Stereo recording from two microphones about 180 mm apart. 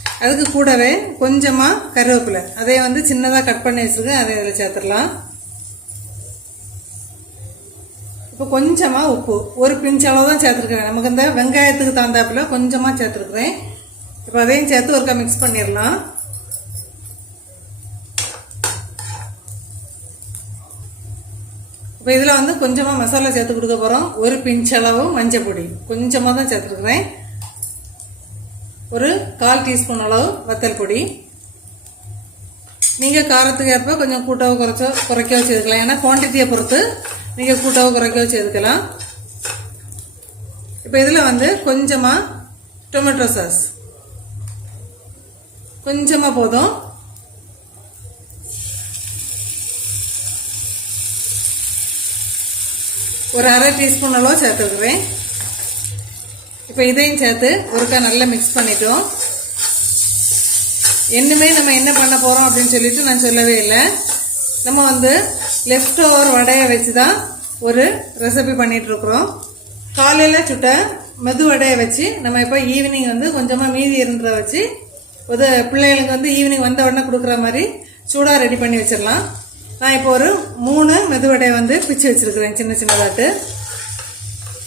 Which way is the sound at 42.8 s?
55° right (ahead or behind).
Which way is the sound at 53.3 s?
50° right (ahead or behind).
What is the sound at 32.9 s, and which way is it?
A woman's voice, 55° right (ahead or behind).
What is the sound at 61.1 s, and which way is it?
Speech, 50° right (ahead or behind).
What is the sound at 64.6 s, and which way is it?
A woman's voice, 50° right (ahead or behind).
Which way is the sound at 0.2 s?
60° right (ahead or behind).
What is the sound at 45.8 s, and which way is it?
Speech, 50° right (ahead or behind).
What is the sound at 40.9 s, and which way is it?
A woman's voice, 60° right (ahead or behind).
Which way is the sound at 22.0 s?
55° right (ahead or behind).